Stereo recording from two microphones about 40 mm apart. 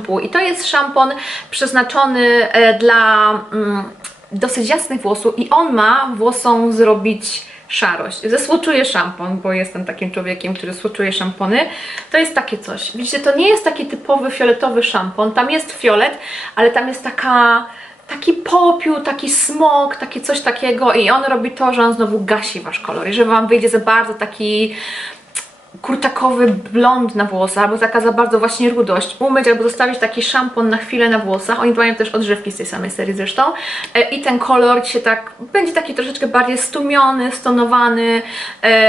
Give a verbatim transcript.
I to jest szampon przeznaczony dla mm, dosyć jasnych włosów i on ma włosom zrobić szarość. Zesłoczuję szampon, bo jestem takim człowiekiem, który słoczuje szampony. To jest takie coś. Widzicie, to nie jest taki typowy fioletowy szampon. Tam jest fiolet, ale tam jest taka... taki popiół, taki smog, takie coś takiego i on robi to, że on znowu gasi wasz kolor. Jeżeli wam wyjdzie za bardzo taki kurczakowy blond na włosach, albo taka za bardzo właśnie rudość, umyć albo zostawić taki szampon na chwilę na włosach, oni mają też odżywki z tej samej serii zresztą i ten kolor się tak, będzie taki troszeczkę bardziej stłumiony, stonowany,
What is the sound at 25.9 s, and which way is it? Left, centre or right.
Speech, centre.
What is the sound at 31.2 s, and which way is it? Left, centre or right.
Speech, centre.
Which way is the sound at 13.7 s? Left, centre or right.
Centre.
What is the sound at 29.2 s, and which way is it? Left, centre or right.
Speech, centre.